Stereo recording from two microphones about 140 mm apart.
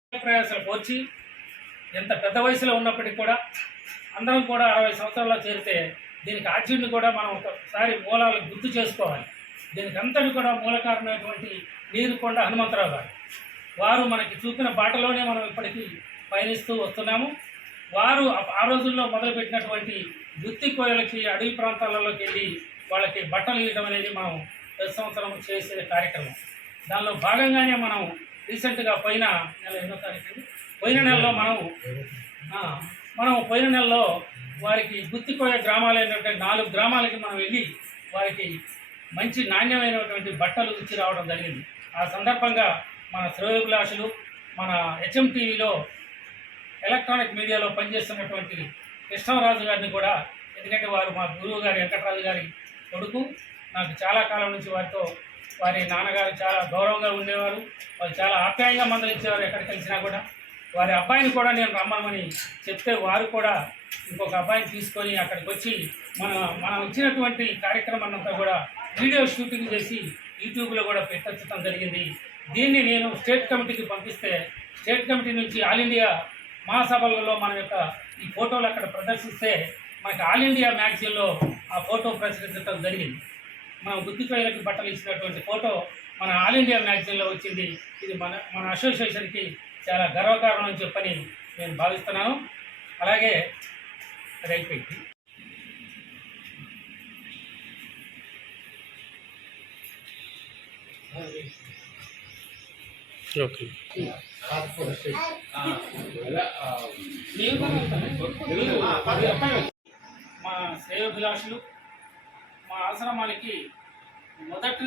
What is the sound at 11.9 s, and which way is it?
A man's voice, 10° left (ahead or behind).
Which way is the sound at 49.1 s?
5° left (ahead or behind).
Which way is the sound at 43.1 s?
5° left (ahead or behind).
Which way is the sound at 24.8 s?
10° left (ahead or behind).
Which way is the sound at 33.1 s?
10° left (ahead or behind).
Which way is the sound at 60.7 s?
10° left (ahead or behind).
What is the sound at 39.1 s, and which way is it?
A man's voice, 10° left (ahead or behind).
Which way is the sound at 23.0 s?
10° left (ahead or behind).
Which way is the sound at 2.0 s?
15° left (ahead or behind).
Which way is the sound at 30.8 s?
10° left (ahead or behind).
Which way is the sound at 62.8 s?
5° left (ahead or behind).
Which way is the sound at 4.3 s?
15° left (ahead or behind).